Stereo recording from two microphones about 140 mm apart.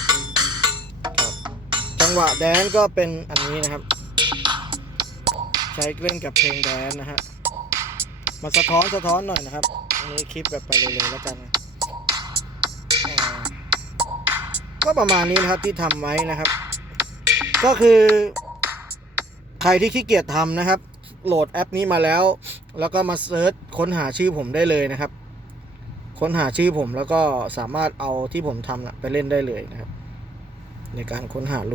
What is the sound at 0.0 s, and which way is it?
Music, 30° right (ahead or behind).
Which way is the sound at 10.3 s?
Centre (ahead or behind).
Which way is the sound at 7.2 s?
20° right (ahead or behind).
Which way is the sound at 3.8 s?
35° right (ahead or behind).